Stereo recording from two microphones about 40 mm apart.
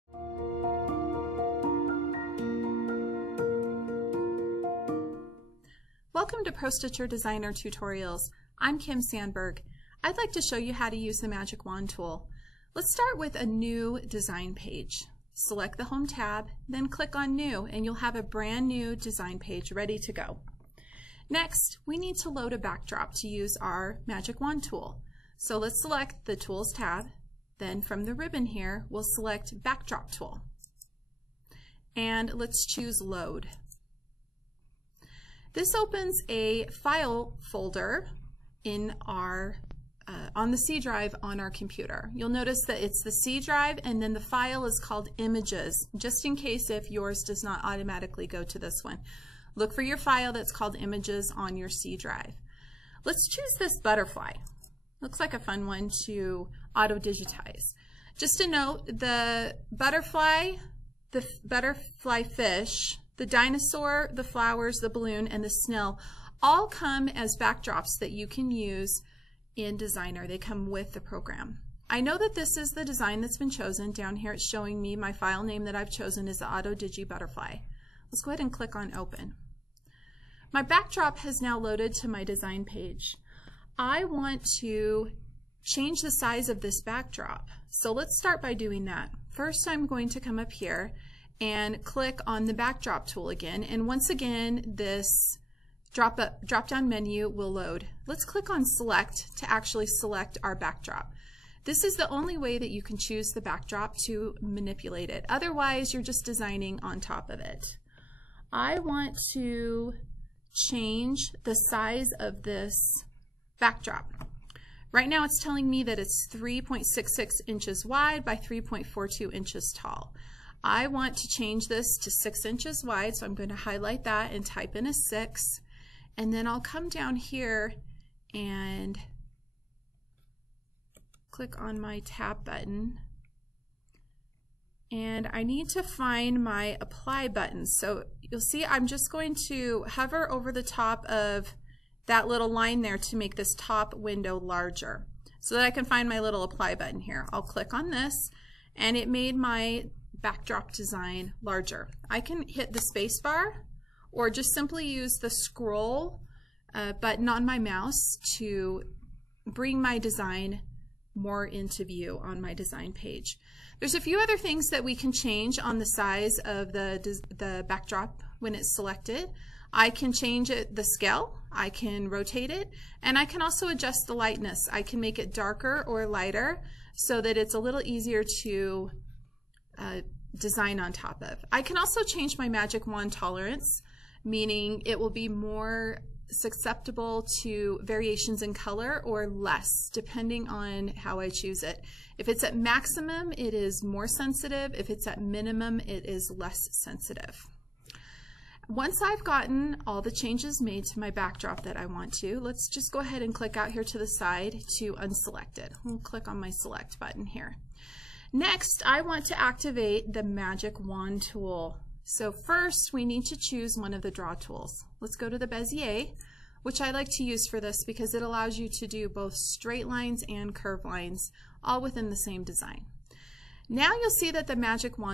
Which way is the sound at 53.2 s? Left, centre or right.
Right.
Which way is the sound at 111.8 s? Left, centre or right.
Right.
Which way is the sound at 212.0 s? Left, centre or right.
Centre.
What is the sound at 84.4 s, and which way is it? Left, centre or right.
A woman's voice, centre.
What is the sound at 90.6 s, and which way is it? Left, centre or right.
A woman's voice, centre.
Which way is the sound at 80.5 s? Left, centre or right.
Centre.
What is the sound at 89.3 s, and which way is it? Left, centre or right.
A woman's voice, centre.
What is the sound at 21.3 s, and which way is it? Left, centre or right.
A woman's voice, centre.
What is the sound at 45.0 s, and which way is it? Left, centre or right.
A woman's voice, centre.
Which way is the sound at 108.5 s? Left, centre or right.
Right.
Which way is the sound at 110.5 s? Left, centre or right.
Right.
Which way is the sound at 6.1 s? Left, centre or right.
Centre.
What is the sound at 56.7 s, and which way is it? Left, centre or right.
A woman's voice, right.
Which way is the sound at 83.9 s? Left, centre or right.
Right.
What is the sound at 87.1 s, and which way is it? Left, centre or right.
A woman's voice, centre.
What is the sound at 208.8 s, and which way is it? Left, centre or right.
A woman's voice, right.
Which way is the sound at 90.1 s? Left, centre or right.
Centre.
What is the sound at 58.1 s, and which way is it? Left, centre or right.
A woman's voice, centre.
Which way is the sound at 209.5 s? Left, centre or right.
Centre.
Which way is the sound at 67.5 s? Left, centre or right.
Centre.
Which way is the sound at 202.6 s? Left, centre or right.
Centre.